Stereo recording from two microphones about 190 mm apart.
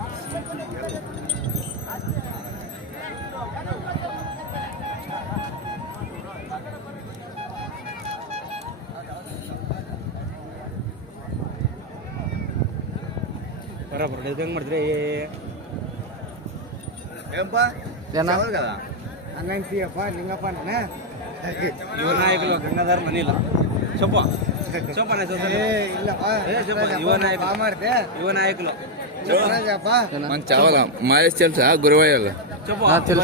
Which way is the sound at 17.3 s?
70° right (ahead or behind).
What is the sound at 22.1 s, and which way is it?
Speech, 65° right (ahead or behind).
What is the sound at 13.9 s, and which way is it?
Speech, 60° right (ahead or behind).